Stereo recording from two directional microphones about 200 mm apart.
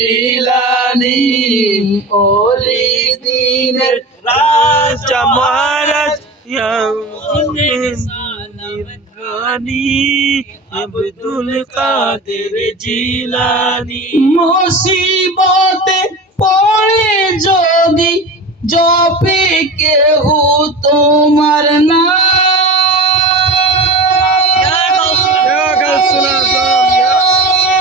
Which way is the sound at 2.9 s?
Centre (ahead or behind).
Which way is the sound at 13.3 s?
10° left (ahead or behind).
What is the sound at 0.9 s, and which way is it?
Mantra, 5° left (ahead or behind).